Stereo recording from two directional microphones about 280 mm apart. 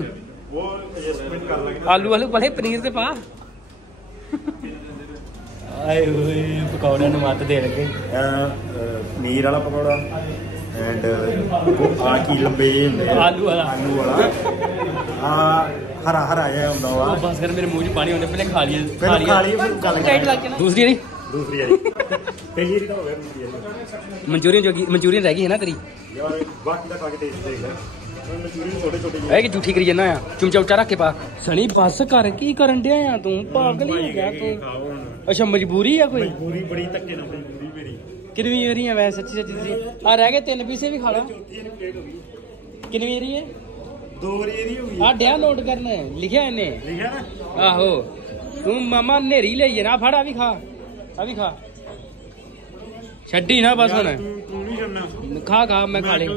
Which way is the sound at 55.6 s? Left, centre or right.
Centre.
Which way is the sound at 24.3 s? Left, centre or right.
Centre.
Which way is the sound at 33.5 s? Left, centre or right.
Left.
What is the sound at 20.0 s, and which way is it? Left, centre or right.
A man's voice, centre.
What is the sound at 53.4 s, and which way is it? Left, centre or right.
A man's voice, centre.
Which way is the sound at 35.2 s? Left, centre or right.
Centre.